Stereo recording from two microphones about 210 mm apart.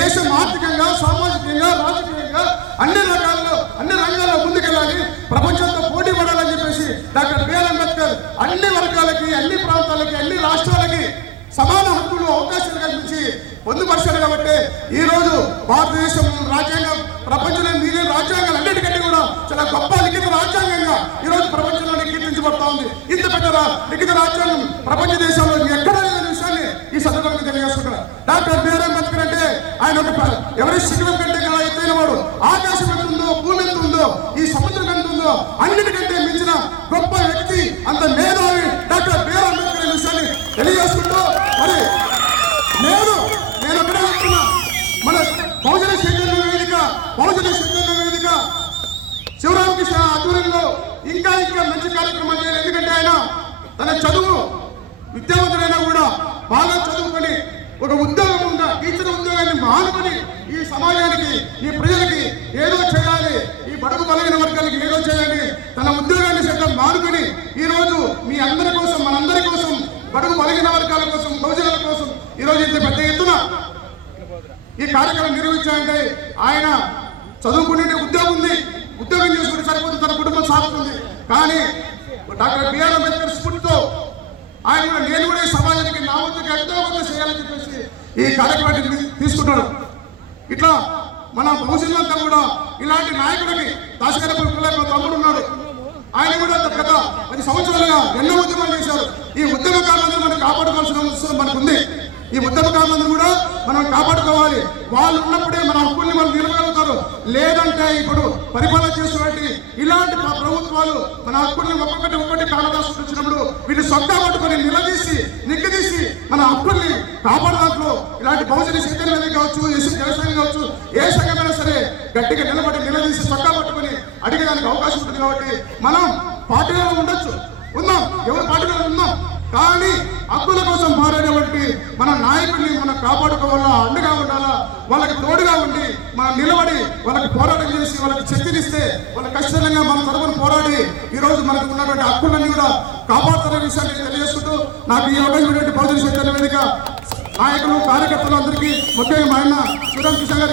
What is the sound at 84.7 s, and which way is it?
A man's voice, 60° right (ahead or behind).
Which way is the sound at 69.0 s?
60° right (ahead or behind).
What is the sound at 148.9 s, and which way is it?
A man's voice, 60° right (ahead or behind).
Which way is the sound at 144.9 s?
60° right (ahead or behind).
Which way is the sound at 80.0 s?
60° right (ahead or behind).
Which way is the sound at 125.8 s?
60° right (ahead or behind).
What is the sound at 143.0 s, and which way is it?
A man's voice, 55° right (ahead or behind).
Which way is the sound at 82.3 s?
60° right (ahead or behind).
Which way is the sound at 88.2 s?
60° right (ahead or behind).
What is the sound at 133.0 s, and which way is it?
A man's voice, 60° right (ahead or behind).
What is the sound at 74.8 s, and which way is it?
A man's voice, 60° right (ahead or behind).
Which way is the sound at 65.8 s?
60° right (ahead or behind).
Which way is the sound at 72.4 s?
60° right (ahead or behind).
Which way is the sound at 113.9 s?
60° right (ahead or behind).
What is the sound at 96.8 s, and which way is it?
A man's voice, 60° right (ahead or behind).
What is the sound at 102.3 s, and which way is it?
A man's voice, 60° right (ahead or behind).